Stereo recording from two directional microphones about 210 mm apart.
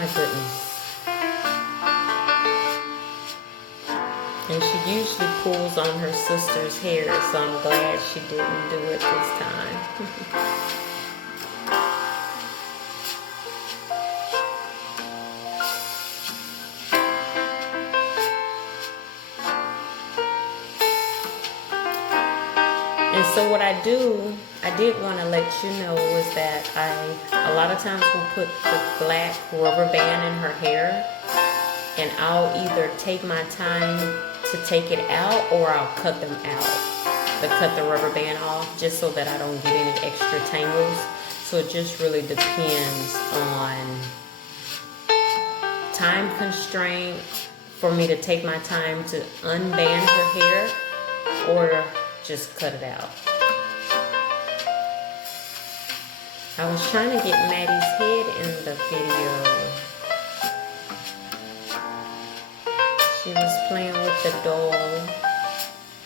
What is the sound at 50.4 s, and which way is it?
Music, 40° left (ahead or behind).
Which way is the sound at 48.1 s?
10° right (ahead or behind).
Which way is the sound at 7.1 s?
40° left (ahead or behind).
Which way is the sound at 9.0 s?
40° left (ahead or behind).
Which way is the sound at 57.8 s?
40° left (ahead or behind).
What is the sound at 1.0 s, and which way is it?
Music, 40° left (ahead or behind).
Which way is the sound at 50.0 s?
45° left (ahead or behind).